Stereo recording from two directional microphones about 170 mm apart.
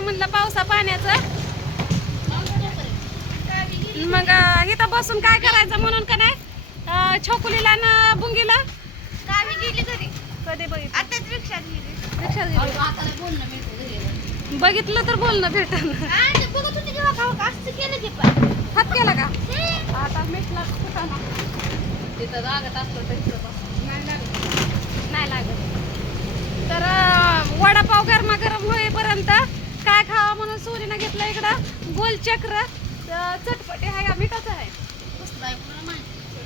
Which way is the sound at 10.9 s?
Centre (ahead or behind).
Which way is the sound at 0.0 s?
5° left (ahead or behind).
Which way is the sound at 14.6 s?
35° right (ahead or behind).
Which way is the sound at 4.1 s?
10° right (ahead or behind).